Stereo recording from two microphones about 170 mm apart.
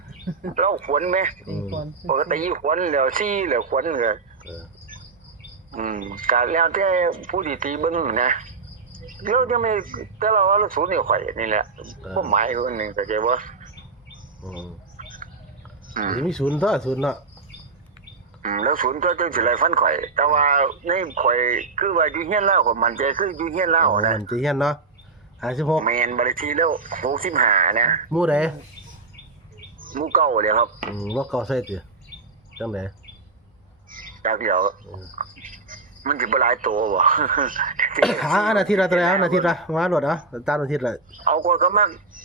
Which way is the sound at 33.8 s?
55° right (ahead or behind).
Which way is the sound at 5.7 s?
55° right (ahead or behind).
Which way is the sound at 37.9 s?
Centre (ahead or behind).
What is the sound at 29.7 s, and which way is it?
Speech, 55° right (ahead or behind).